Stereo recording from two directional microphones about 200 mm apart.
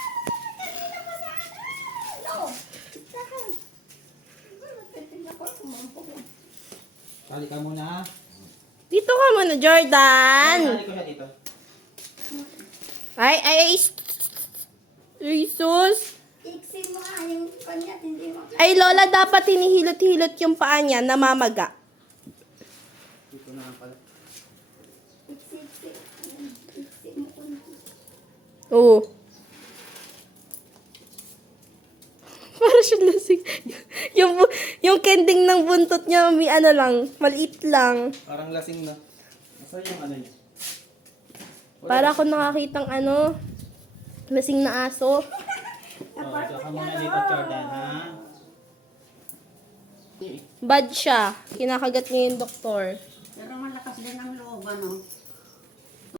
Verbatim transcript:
Tali ka muna. Dito ka muna, Jordan. Tali ko siya dito. Ay, ay, ay. Jesus. Iksi mo ah, yung kanya, hindi mo. Ay, Lola, dapat hinihilot-hilot yung paa niya, namamaga. Dito na lang pala. Iksi, iksi. Iksi mo kunti. Oo. Para siya lasing. yung, yung kending ng buntot niya, may ano lang, maliit lang. Parang lasing na. Masa yung ano niya? Wala. Para ako nakakitang ano, lasing na aso. Oh, so ka muna dito, Jordan, ha? Bad siya. Kinakagat niya yung doktor. Pero malakas din ang loob, ano?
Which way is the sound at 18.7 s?
Centre (ahead or behind).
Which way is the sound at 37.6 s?
10° right (ahead or behind).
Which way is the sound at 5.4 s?
30° left (ahead or behind).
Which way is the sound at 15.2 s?
10° right (ahead or behind).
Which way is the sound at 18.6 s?
5° right (ahead or behind).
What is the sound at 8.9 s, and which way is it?
Speech, 5° right (ahead or behind).